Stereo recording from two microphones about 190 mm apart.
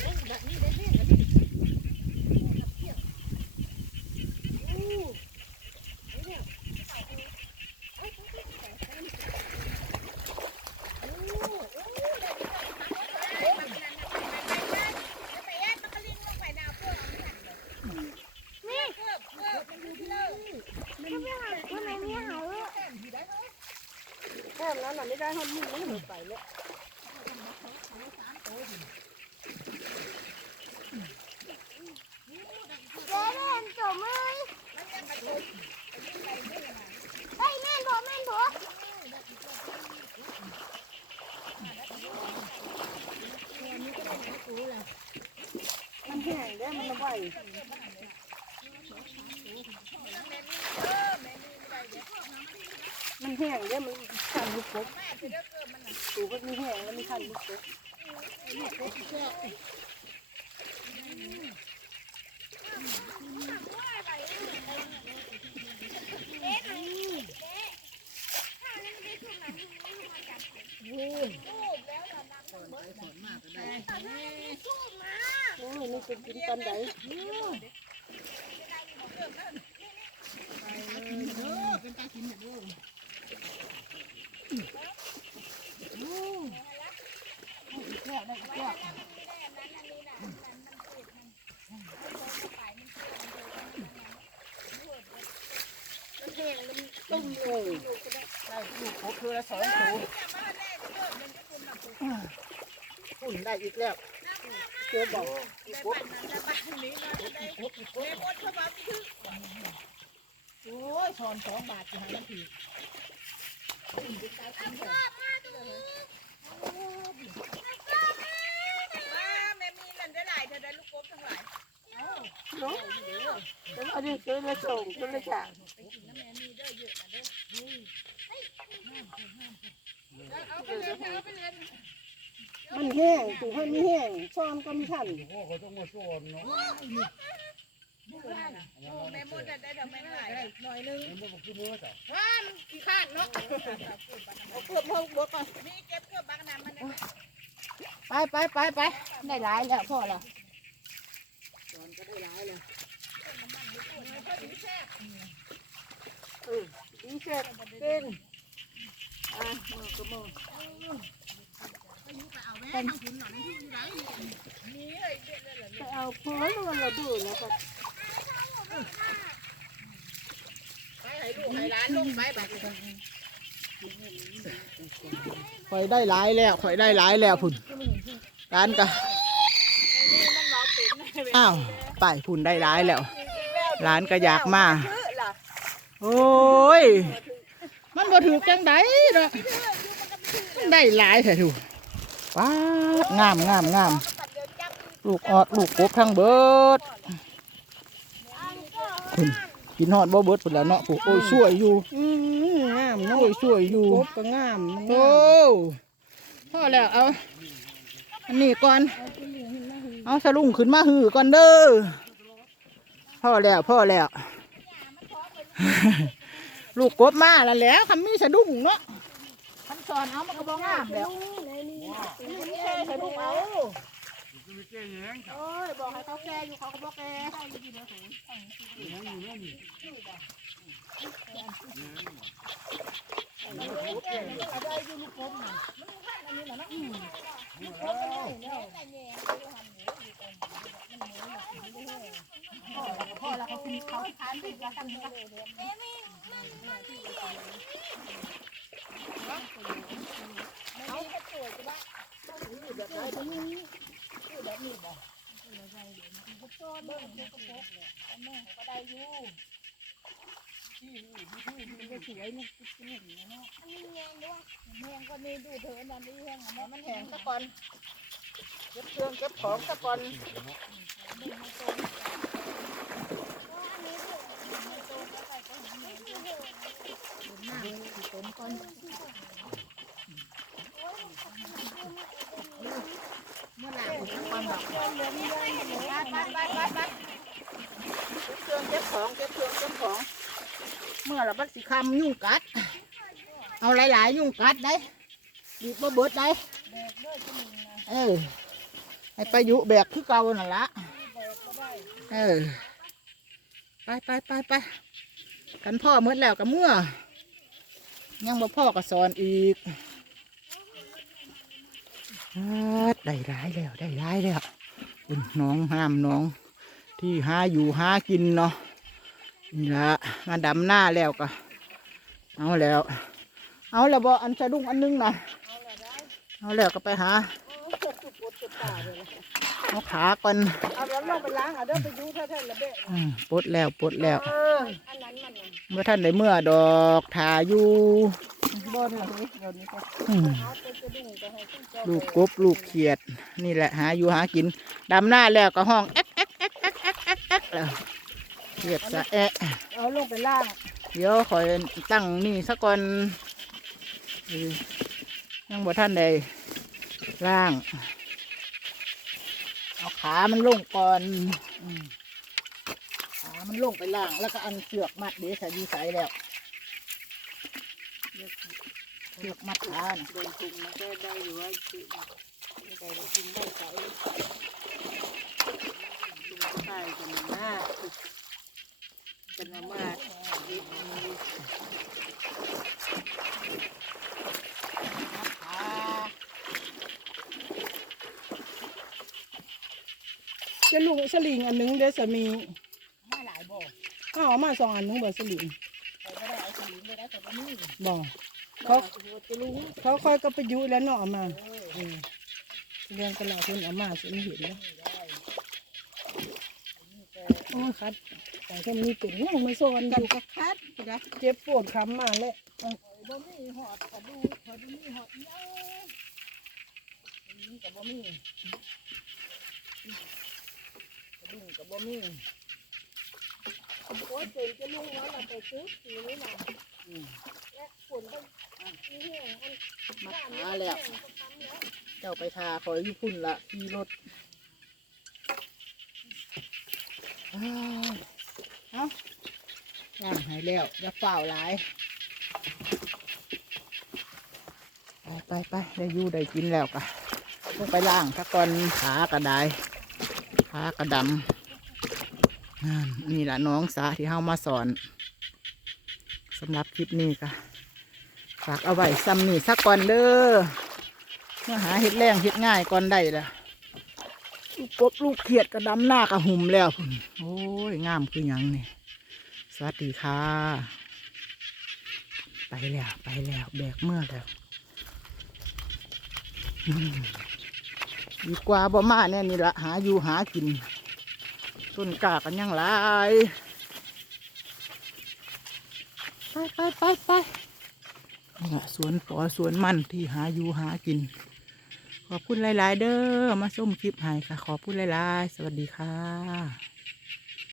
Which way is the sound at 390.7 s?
45° right (ahead or behind).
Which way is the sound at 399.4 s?
50° right (ahead or behind).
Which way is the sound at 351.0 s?
5° left (ahead or behind).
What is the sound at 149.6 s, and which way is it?
Speech, 25° right (ahead or behind).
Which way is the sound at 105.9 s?
55° left (ahead or behind).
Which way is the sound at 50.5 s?
5° right (ahead or behind).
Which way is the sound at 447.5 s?
20° right (ahead or behind).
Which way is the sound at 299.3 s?
45° right (ahead or behind).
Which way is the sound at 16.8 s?
55° right (ahead or behind).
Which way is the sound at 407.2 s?
40° right (ahead or behind).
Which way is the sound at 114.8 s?
65° left (ahead or behind).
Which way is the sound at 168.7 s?
60° right (ahead or behind).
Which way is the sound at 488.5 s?
25° left (ahead or behind).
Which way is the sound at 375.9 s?
25° right (ahead or behind).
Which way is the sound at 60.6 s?
65° right (ahead or behind).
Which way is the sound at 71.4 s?
50° left (ahead or behind).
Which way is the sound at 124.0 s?
Centre (ahead or behind).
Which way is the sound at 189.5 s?
50° right (ahead or behind).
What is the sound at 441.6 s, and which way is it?
Insect, 50° right (ahead or behind).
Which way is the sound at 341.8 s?
10° right (ahead or behind).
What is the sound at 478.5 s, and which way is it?
Speech, 20° left (ahead or behind).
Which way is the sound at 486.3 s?
15° left (ahead or behind).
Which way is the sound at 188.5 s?
55° right (ahead or behind).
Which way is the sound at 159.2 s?
20° left (ahead or behind).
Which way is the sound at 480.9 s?
65° right (ahead or behind).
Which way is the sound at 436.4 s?
40° right (ahead or behind).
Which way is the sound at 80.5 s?
60° right (ahead or behind).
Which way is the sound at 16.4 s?
55° left (ahead or behind).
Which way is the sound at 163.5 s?
60° right (ahead or behind).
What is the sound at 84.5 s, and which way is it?
Speech, 55° right (ahead or behind).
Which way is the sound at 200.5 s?
30° right (ahead or behind).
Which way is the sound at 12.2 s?
10° right (ahead or behind).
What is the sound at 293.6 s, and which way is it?
Speech, 65° right (ahead or behind).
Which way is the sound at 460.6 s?
Centre (ahead or behind).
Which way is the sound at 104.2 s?
60° left (ahead or behind).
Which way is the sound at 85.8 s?
55° right (ahead or behind).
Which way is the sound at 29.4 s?
60° right (ahead or behind).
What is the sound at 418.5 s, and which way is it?
Speech, 50° right (ahead or behind).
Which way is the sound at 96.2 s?
55° right (ahead or behind).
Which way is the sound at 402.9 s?
55° right (ahead or behind).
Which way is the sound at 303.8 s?
55° right (ahead or behind).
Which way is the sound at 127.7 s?
50° left (ahead or behind).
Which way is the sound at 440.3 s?
60° left (ahead or behind).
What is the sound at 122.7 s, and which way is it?
Speech, 65° left (ahead or behind).